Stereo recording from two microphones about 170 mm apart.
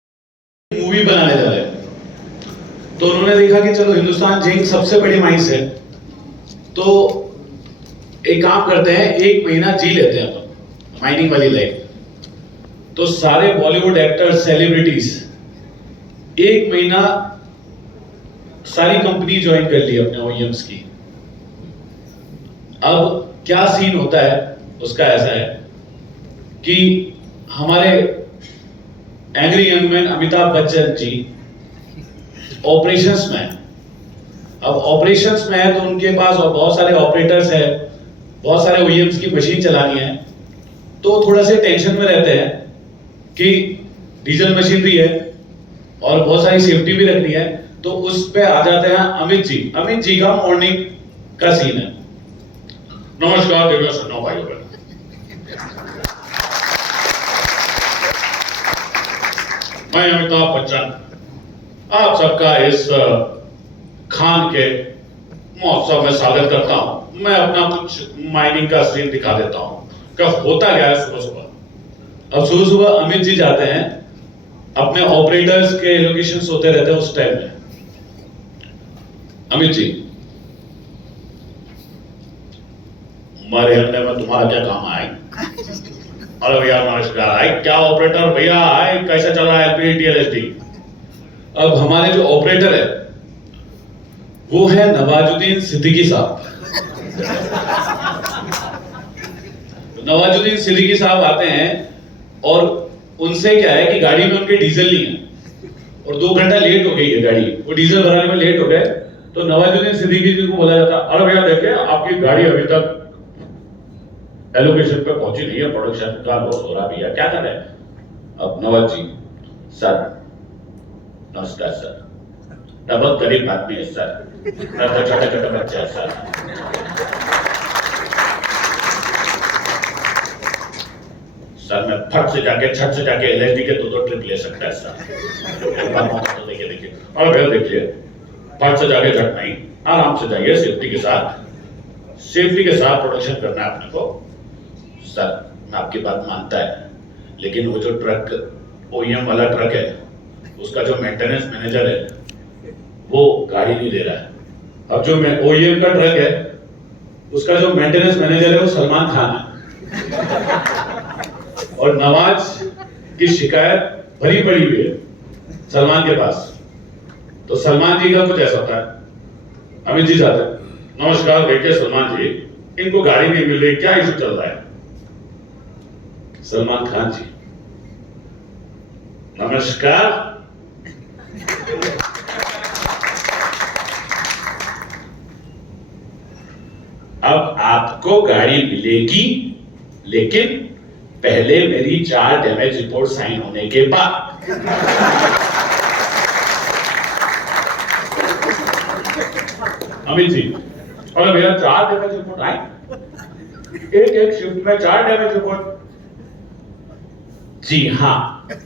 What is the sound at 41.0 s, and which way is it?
A man's voice, 90° right.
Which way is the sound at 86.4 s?
85° right.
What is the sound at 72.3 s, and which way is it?
A man's voice, 90° right.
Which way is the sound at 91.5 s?
90° right.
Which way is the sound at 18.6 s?
90° right.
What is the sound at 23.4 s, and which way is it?
A man's voice, 90° right.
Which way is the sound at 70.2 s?
90° right.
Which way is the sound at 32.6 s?
85° right.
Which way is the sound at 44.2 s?
90° right.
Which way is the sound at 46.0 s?
90° right.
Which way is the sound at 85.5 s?
75° right (ahead or behind).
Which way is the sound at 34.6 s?
90° right.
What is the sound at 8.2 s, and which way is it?
A man's voice, 90° right.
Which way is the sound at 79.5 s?
90° right.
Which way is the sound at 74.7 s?
90° right.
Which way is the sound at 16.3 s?
90° right.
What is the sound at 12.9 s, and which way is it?
A man's voice, 85° right.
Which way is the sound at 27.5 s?
90° right.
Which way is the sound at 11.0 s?
90° right.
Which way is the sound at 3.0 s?
80° right.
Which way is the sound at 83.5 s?
90° right.